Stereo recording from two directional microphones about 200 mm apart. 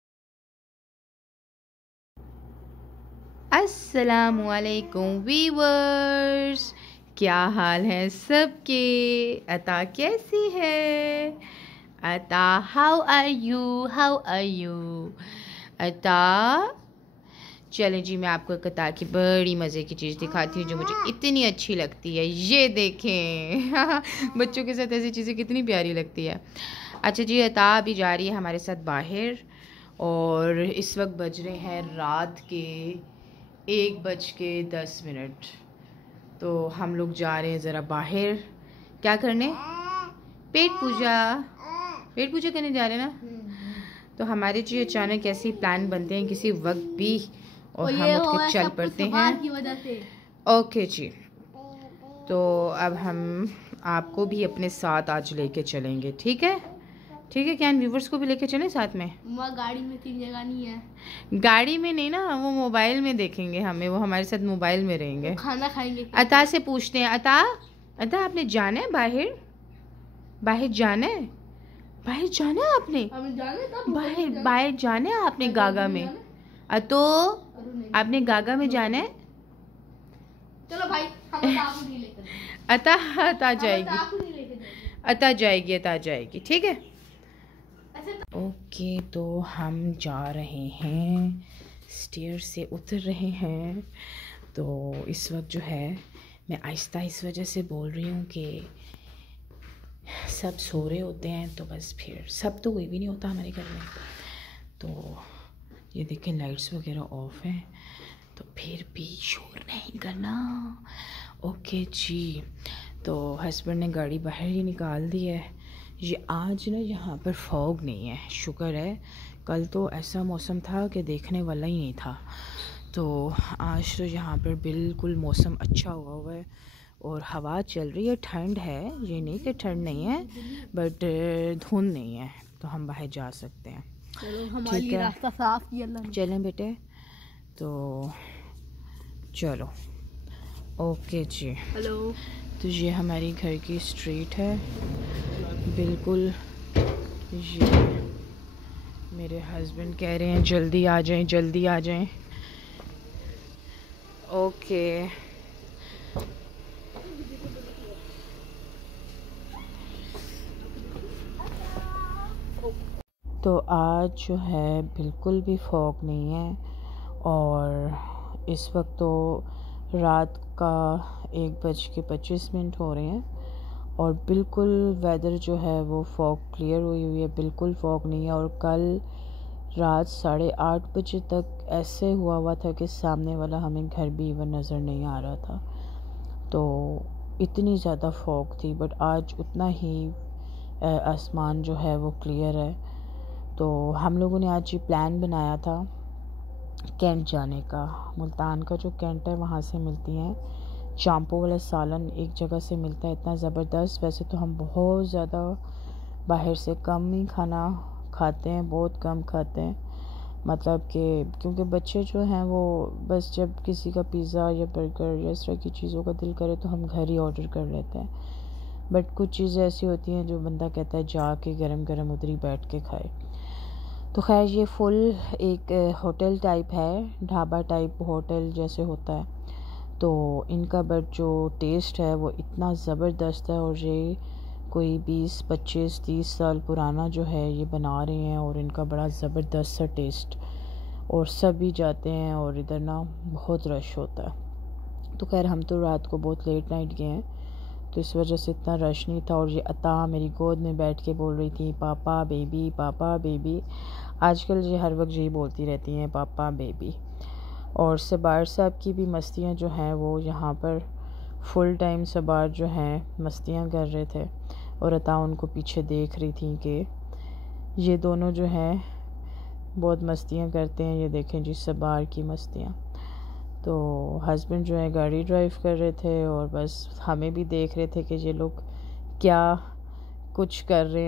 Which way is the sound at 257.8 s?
Centre (ahead or behind).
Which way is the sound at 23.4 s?
5° right (ahead or behind).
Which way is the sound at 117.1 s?
15° right (ahead or behind).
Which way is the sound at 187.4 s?
5° left (ahead or behind).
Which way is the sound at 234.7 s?
5° left (ahead or behind).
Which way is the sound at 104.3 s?
Centre (ahead or behind).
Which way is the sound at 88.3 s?
5° right (ahead or behind).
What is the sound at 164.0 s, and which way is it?
Speech, 5° left (ahead or behind).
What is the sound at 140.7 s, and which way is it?
Speech, 5° left (ahead or behind).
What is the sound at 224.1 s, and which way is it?
Speech, 5° left (ahead or behind).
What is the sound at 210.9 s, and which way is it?
Speech, 15° left (ahead or behind).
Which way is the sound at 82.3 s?
Centre (ahead or behind).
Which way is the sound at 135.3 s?
15° right (ahead or behind).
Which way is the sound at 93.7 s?
10° right (ahead or behind).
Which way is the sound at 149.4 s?
Centre (ahead or behind).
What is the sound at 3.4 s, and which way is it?
A woman's voice, 5° right (ahead or behind).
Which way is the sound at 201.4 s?
5° left (ahead or behind).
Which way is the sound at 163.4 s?
10° left (ahead or behind).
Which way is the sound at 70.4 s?
5° right (ahead or behind).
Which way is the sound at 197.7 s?
Centre (ahead or behind).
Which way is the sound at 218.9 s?
5° left (ahead or behind).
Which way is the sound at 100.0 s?
5° right (ahead or behind).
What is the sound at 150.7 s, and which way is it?
Speech, 10° left (ahead or behind).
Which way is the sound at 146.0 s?
Centre (ahead or behind).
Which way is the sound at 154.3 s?
5° left (ahead or behind).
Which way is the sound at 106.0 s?
10° right (ahead or behind).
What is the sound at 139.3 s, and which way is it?
Speech, centre (ahead or behind).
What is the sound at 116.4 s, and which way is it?
Speech, 30° right (ahead or behind).